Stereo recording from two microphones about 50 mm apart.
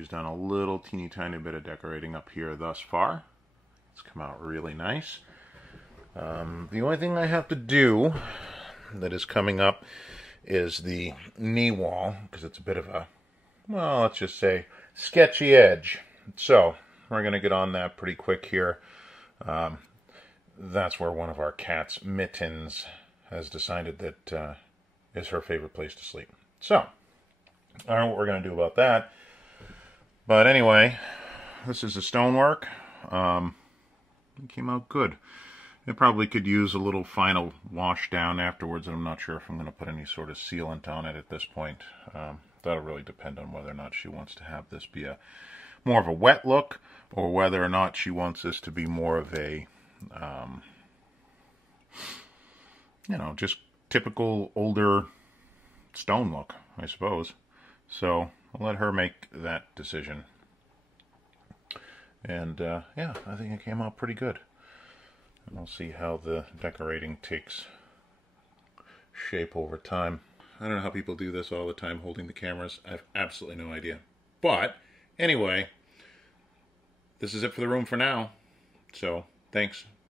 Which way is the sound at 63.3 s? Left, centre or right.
Right.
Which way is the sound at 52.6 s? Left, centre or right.
Right.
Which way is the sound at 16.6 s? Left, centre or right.
Right.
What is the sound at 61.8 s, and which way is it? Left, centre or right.
Speech, right.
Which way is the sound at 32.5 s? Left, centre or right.
Right.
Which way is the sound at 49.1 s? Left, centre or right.
Right.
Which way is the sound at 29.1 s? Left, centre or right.
Right.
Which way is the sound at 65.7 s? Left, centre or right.
Right.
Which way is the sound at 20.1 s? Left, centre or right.
Right.